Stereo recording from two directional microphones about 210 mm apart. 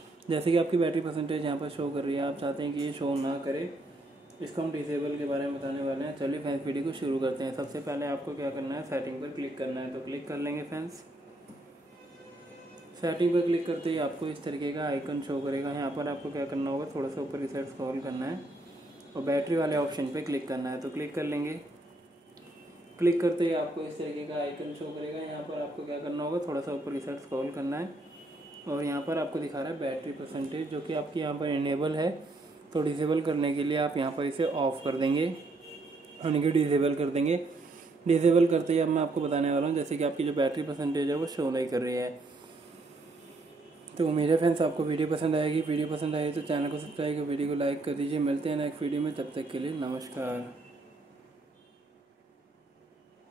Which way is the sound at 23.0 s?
15° right (ahead or behind).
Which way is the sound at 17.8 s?
15° right (ahead or behind).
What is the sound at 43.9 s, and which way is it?
Speech, 25° right (ahead or behind).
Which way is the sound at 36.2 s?
25° right (ahead or behind).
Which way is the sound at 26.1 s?
20° right (ahead or behind).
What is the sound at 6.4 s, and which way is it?
Speech, 20° right (ahead or behind).